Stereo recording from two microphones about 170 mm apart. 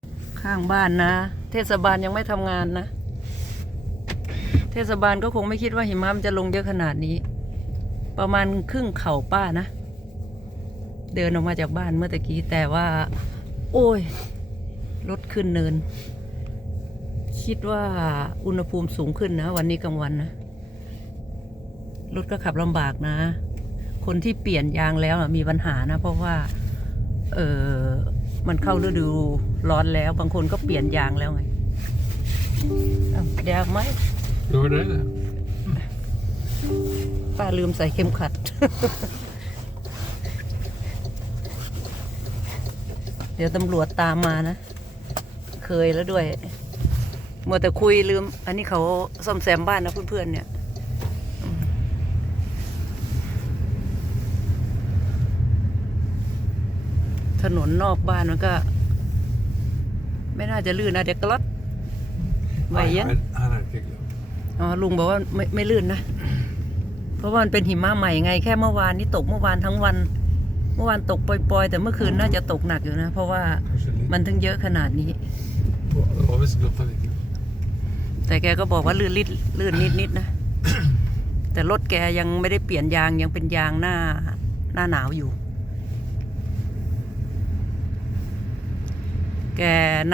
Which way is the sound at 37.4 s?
Centre (ahead or behind).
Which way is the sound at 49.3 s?
10° left (ahead or behind).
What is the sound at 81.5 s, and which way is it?
Speech, 10° left (ahead or behind).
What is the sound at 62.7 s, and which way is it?
Speech, 5° left (ahead or behind).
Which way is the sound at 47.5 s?
5° left (ahead or behind).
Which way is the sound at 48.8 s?
10° right (ahead or behind).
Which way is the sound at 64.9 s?
5° left (ahead or behind).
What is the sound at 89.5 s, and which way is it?
Speech, 10° left (ahead or behind).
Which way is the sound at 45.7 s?
5° right (ahead or behind).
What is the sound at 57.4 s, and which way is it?
Speech, centre (ahead or behind).